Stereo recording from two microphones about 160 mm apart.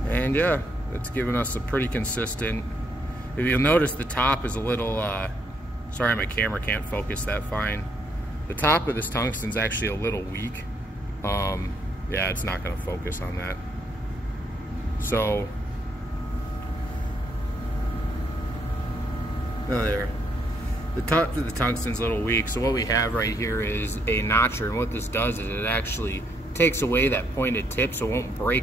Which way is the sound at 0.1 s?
10° left (ahead or behind).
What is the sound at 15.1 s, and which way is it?
Speech, 15° left (ahead or behind).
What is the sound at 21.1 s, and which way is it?
Speech, 10° left (ahead or behind).